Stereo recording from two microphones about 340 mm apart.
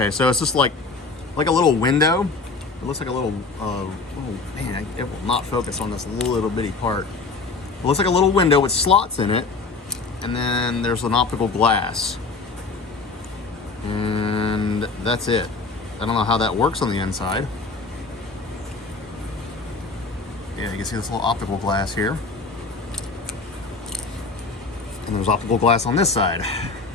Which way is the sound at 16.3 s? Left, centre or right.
Centre.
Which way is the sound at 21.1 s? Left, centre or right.
Centre.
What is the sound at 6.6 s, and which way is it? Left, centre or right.
Speech, centre.